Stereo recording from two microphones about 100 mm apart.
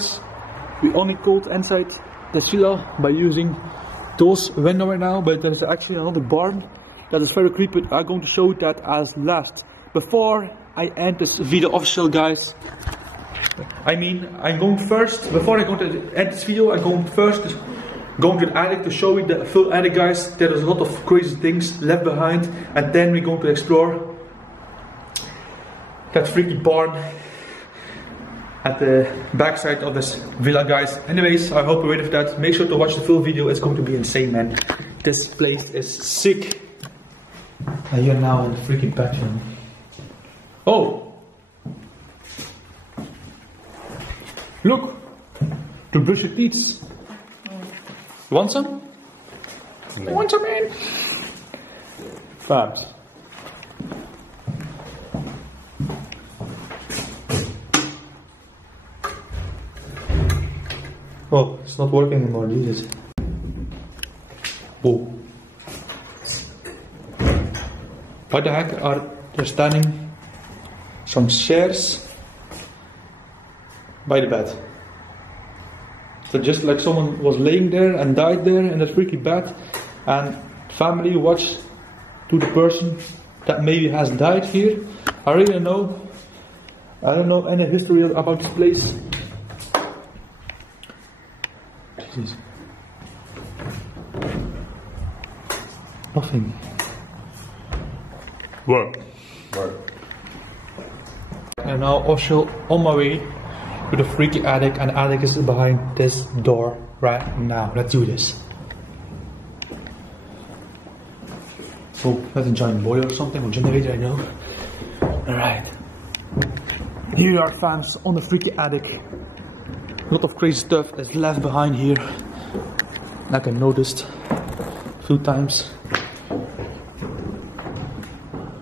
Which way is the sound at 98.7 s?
20° left (ahead or behind).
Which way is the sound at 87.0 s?
30° right (ahead or behind).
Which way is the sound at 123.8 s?
10° right (ahead or behind).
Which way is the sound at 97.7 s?
20° right (ahead or behind).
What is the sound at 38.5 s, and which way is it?
Speech, 20° right (ahead or behind).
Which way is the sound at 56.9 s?
25° left (ahead or behind).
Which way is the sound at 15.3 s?
20° right (ahead or behind).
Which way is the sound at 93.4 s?
25° left (ahead or behind).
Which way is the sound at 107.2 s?
15° right (ahead or behind).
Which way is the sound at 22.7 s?
20° right (ahead or behind).